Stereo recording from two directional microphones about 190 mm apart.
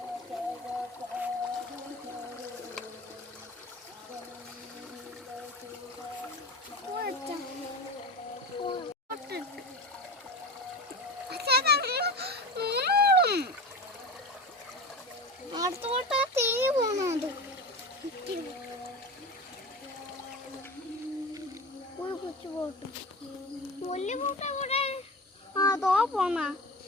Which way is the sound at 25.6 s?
20° left (ahead or behind).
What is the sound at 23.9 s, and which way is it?
A child's voice, 35° left (ahead or behind).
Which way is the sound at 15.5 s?
15° right (ahead or behind).